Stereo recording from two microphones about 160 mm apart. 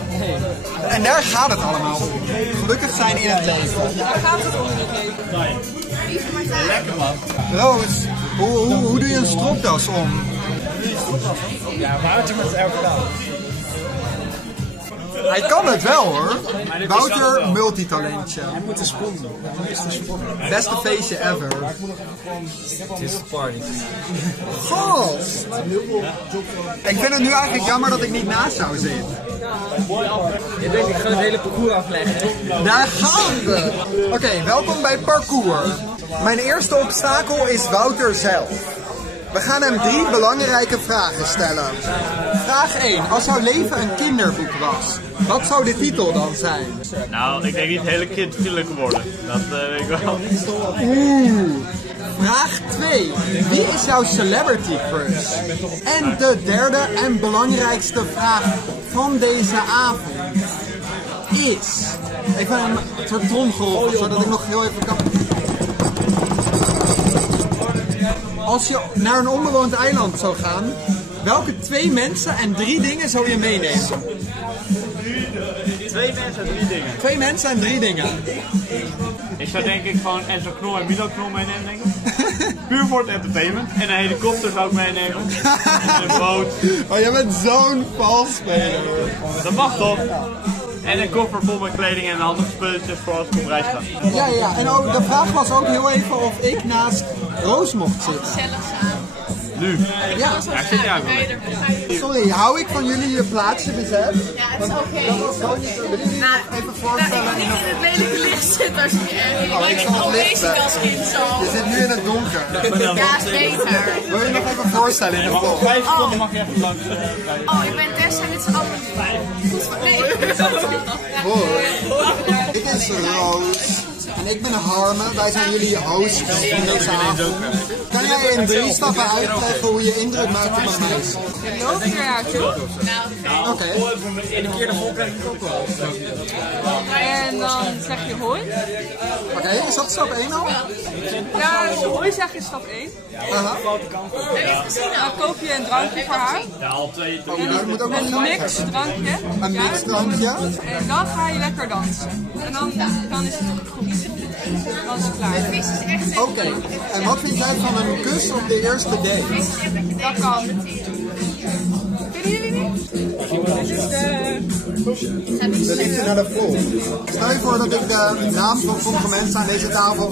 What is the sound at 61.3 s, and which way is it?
A man's voice, 30° right (ahead or behind).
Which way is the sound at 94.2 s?
25° right (ahead or behind).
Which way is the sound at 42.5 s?
30° right (ahead or behind).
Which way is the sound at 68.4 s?
35° right (ahead or behind).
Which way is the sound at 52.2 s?
40° right (ahead or behind).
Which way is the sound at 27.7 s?
Centre (ahead or behind).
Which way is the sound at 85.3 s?
90° right.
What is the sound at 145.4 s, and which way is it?
A woman's voice, centre (ahead or behind).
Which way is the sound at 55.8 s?
30° right (ahead or behind).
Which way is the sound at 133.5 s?
25° right (ahead or behind).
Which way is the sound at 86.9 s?
70° right (ahead or behind).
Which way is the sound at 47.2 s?
5° left (ahead or behind).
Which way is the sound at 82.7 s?
20° right (ahead or behind).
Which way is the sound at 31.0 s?
90° right.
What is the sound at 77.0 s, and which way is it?
Speech, 60° right (ahead or behind).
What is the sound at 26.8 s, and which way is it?
Speech, 10° right (ahead or behind).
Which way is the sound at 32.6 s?
10° right (ahead or behind).